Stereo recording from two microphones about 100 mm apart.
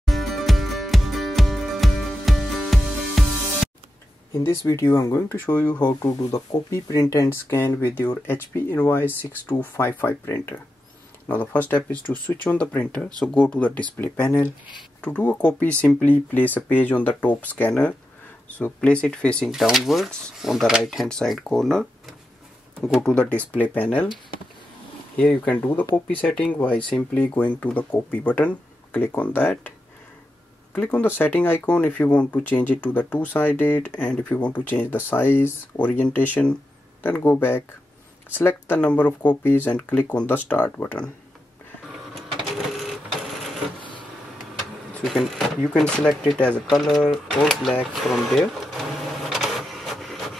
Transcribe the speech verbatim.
In this video, I'm going to show you how to do the copy, print and scan with your H P Envoy six two five five printer. Now the first step is to switch on the printer. So go to the display panel. To do a copy, simply place a page on the top scanner. So place it facing downwards on the right hand side corner. Go to the display panel. Here you can do the copy setting by simply going to the copy button. Click on that. Click on the setting icon if you want to change it to the two-sided, and if you want to change the size, orientation, then go back, select the number of copies and click on the start button. So you can you can select it as a color or black from there.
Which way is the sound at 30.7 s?
15° left (ahead or behind).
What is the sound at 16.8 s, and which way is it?
Speech, 15° left (ahead or behind).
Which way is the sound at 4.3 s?
30° left (ahead or behind).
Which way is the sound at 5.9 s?
35° left (ahead or behind).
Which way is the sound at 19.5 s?
Centre (ahead or behind).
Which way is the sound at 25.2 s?
15° left (ahead or behind).